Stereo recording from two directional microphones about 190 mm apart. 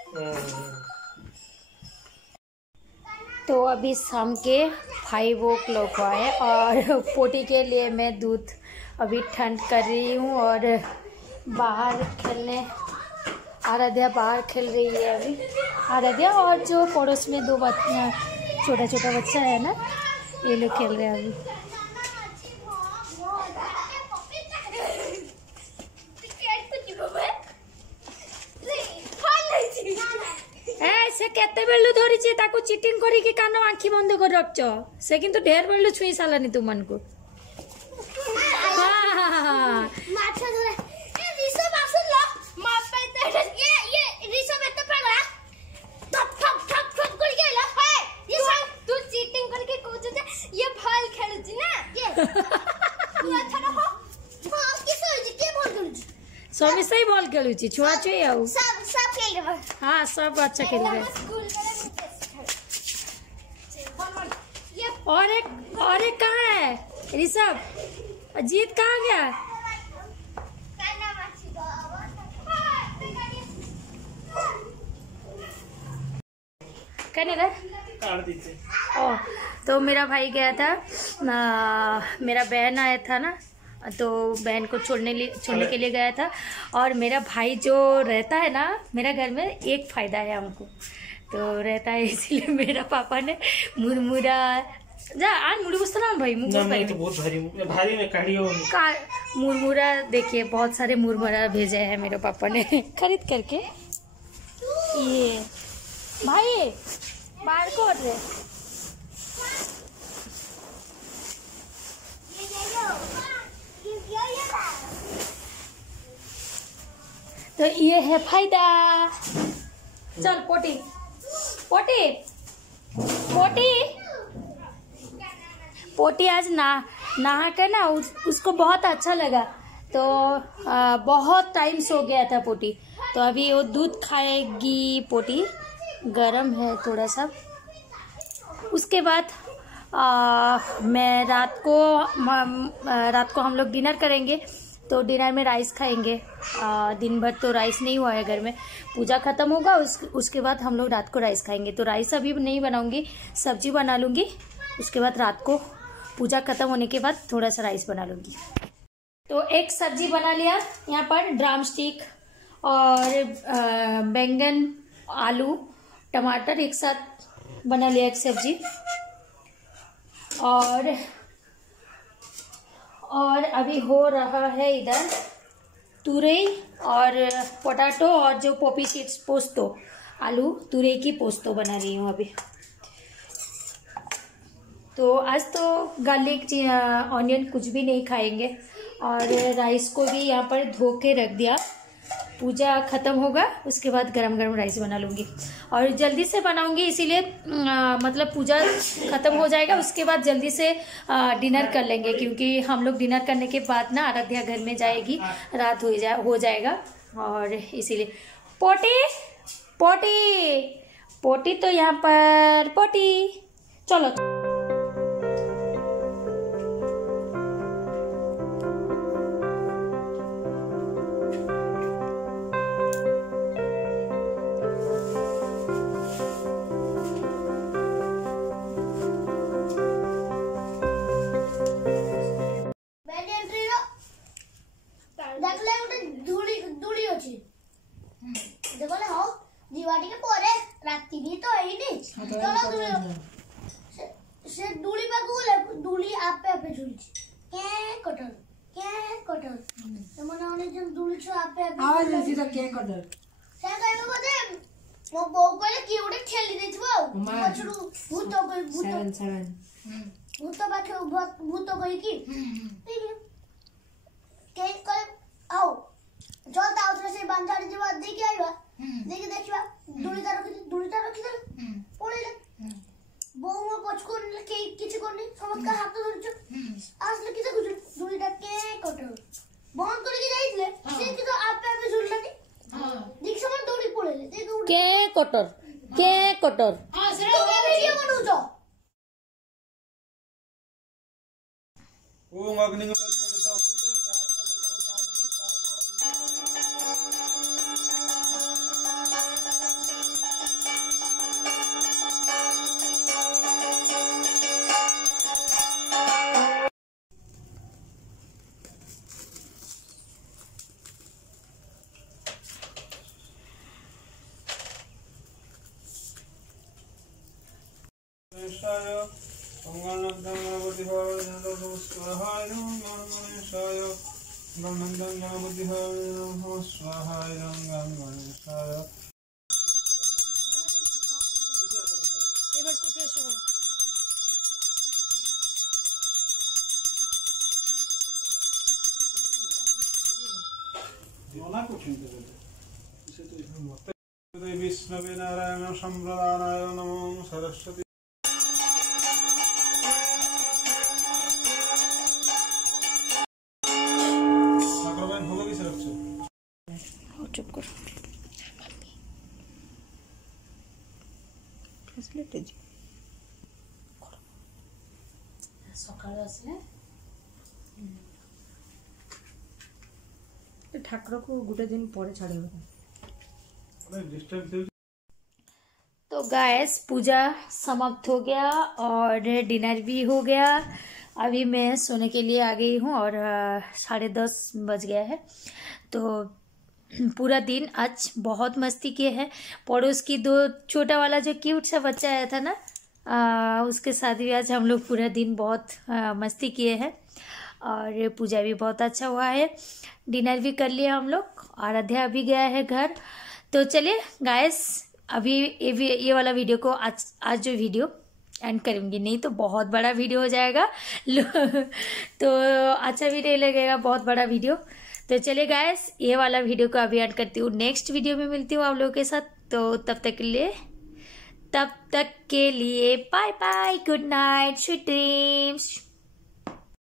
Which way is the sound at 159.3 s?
10° left (ahead or behind).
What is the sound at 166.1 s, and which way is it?
A woman's voice, 15° left (ahead or behind).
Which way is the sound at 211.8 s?
15° right (ahead or behind).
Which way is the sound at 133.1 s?
25° left (ahead or behind).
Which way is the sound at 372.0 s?
55° right (ahead or behind).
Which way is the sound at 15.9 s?
20° left (ahead or behind).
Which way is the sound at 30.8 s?
60° left (ahead or behind).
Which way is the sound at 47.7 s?
Centre (ahead or behind).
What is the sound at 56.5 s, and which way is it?
A woman's voice, 60° left (ahead or behind).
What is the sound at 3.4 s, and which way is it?
A child's voice, 5° right (ahead or behind).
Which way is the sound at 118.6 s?
40° left (ahead or behind).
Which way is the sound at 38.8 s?
60° left (ahead or behind).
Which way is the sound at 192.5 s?
5° left (ahead or behind).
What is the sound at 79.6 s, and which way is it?
A woman's voice, 15° left (ahead or behind).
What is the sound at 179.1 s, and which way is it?
Speech, 10° left (ahead or behind).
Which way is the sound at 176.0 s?
35° left (ahead or behind).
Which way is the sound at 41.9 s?
10° right (ahead or behind).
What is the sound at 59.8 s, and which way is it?
A woman's voice, 60° left (ahead or behind).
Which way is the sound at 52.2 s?
60° left (ahead or behind).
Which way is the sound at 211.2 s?
5° left (ahead or behind).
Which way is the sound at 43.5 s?
5° right (ahead or behind).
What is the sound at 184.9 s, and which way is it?
A woman's voice, 10° left (ahead or behind).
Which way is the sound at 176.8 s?
15° left (ahead or behind).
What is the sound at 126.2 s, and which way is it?
Speech, 10° left (ahead or behind).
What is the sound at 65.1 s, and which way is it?
A woman's voice, 65° left (ahead or behind).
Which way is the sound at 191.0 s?
40° left (ahead or behind).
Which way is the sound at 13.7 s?
20° left (ahead or behind).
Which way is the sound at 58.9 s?
Centre (ahead or behind).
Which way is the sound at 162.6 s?
10° left (ahead or behind).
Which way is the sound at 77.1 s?
5° left (ahead or behind).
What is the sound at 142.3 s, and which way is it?
A woman's voice, 10° left (ahead or behind).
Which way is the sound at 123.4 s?
30° left (ahead or behind).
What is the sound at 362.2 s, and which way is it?
A woman's voice, 25° right (ahead or behind).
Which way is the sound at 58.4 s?
20° left (ahead or behind).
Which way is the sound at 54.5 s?
15° right (ahead or behind).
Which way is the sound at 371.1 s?
80° right.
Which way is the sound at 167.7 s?
30° left (ahead or behind).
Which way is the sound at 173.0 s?
10° left (ahead or behind).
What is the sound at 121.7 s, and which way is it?
Speech, 50° left (ahead or behind).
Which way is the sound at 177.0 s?
Centre (ahead or behind).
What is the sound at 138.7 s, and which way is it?
Speech, 5° left (ahead or behind).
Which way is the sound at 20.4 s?
45° left (ahead or behind).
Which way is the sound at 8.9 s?
5° left (ahead or behind).